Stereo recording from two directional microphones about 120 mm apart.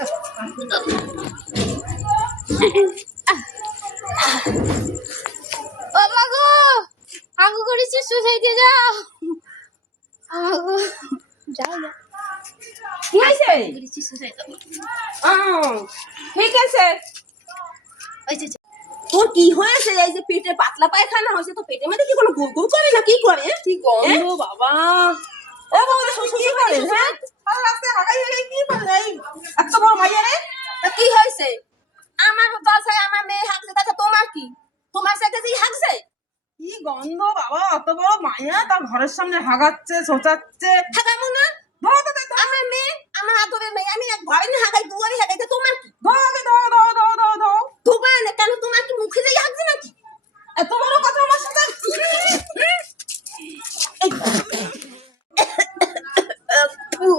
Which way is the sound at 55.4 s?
25° right (ahead or behind).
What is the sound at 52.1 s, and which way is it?
A woman's voice, 30° right (ahead or behind).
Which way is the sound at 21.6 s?
35° left (ahead or behind).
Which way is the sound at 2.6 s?
15° right (ahead or behind).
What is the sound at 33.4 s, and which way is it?
A woman's voice, 40° left (ahead or behind).